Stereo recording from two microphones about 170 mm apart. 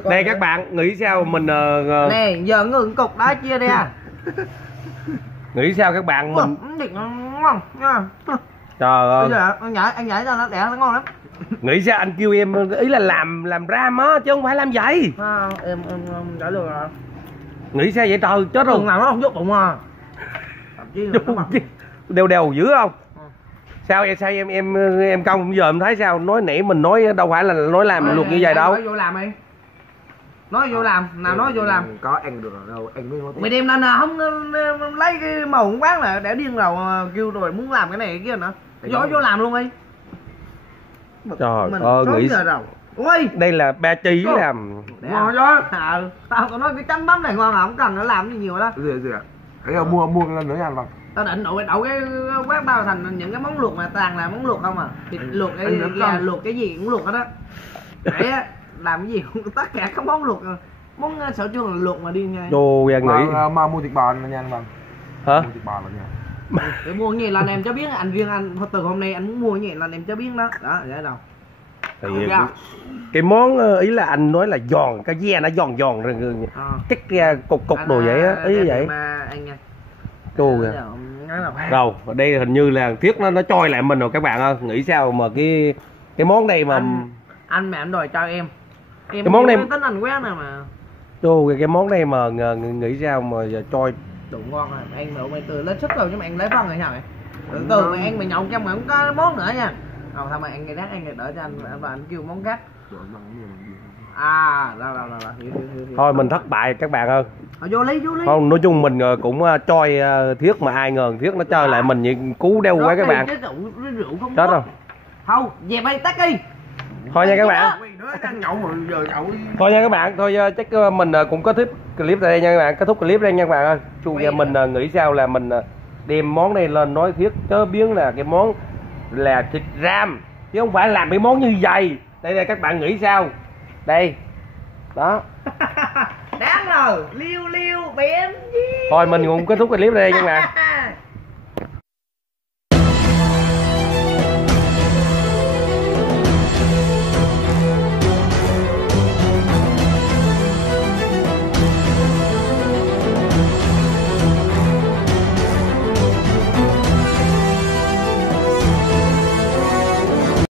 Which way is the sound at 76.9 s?
10° left (ahead or behind).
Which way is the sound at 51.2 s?
25° left (ahead or behind).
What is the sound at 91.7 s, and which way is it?
Speech, 5° left (ahead or behind).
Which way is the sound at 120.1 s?
Centre (ahead or behind).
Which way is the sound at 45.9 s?
10° left (ahead or behind).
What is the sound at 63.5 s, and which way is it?
A man's voice, 15° right (ahead or behind).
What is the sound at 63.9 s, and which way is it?
A man's voice, centre (ahead or behind).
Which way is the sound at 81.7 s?
10° left (ahead or behind).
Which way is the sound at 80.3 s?
25° left (ahead or behind).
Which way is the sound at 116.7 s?
10° left (ahead or behind).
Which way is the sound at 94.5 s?
35° left (ahead or behind).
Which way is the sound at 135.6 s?
45° right (ahead or behind).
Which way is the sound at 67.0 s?
30° left (ahead or behind).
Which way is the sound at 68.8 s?
30° left (ahead or behind).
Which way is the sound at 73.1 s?
15° left (ahead or behind).